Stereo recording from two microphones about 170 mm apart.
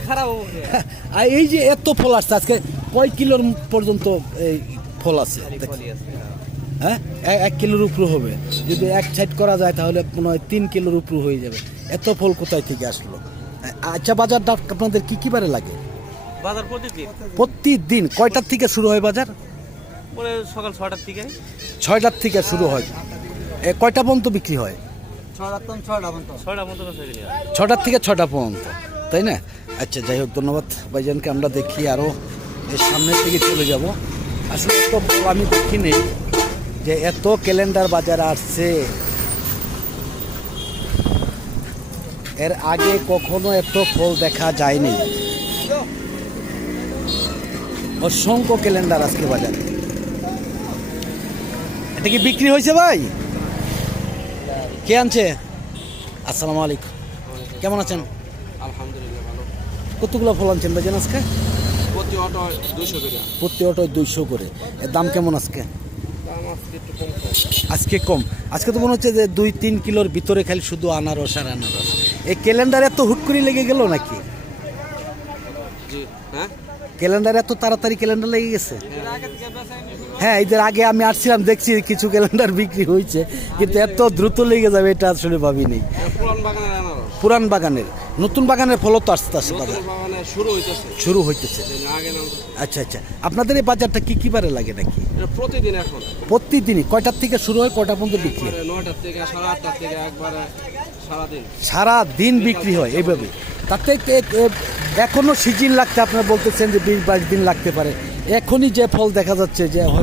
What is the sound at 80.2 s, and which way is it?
Speech, 15° right (ahead or behind).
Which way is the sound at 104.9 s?
15° right (ahead or behind).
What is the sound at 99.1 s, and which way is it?
Speech, 35° left (ahead or behind).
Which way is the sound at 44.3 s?
5° left (ahead or behind).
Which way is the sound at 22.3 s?
15° right (ahead or behind).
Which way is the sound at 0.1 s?
40° right (ahead or behind).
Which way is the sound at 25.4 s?
5° left (ahead or behind).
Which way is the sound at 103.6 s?
25° right (ahead or behind).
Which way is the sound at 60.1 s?
30° right (ahead or behind).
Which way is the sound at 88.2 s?
35° right (ahead or behind).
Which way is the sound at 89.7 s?
40° left (ahead or behind).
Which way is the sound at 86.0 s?
30° left (ahead or behind).